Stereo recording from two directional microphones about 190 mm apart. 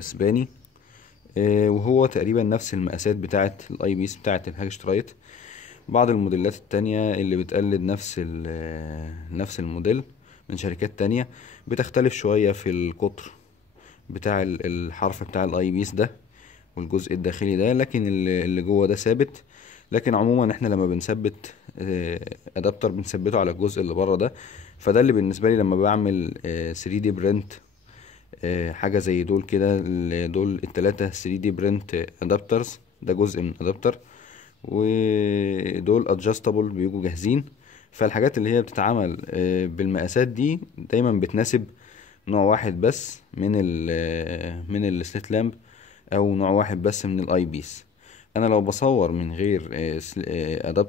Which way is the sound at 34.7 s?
40° left (ahead or behind).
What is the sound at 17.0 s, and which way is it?
Speech, 40° left (ahead or behind).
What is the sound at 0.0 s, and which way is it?
Speech, 45° left (ahead or behind).